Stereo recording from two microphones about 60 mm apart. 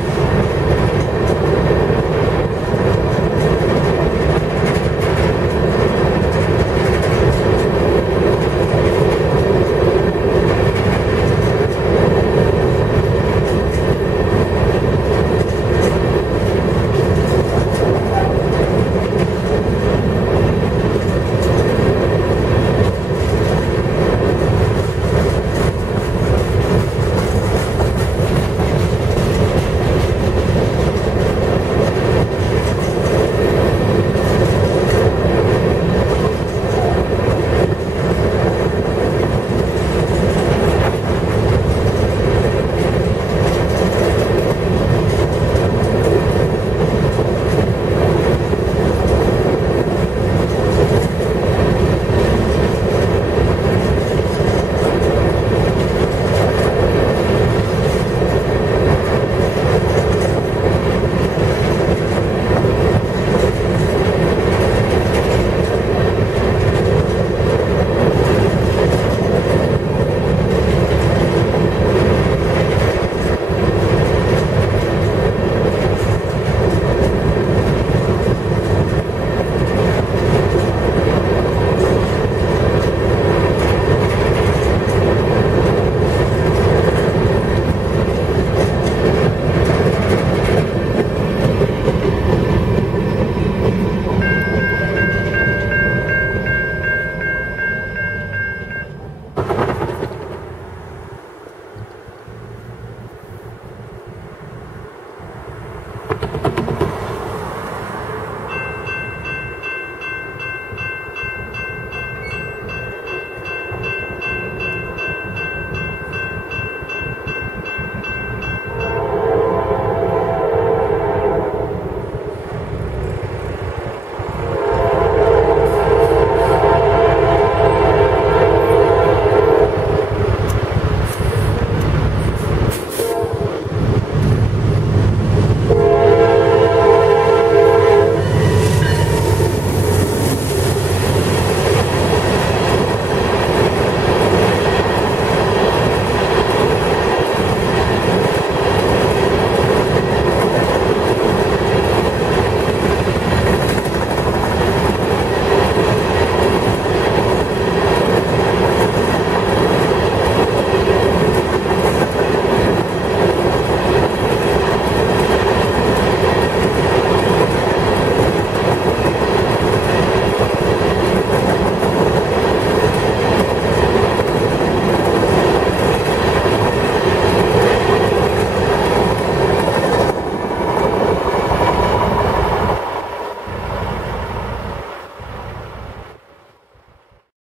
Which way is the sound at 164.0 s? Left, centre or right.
Left.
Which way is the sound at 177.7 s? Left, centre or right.
Left.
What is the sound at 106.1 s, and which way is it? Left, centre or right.
Vehicle, left.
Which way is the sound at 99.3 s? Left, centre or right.
Centre.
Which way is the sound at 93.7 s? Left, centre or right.
Centre.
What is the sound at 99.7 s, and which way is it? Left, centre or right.
Train, left.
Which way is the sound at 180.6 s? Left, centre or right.
Left.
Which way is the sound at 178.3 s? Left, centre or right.
Left.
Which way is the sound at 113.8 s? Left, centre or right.
Centre.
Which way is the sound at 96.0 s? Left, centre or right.
Left.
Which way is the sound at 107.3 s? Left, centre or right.
Right.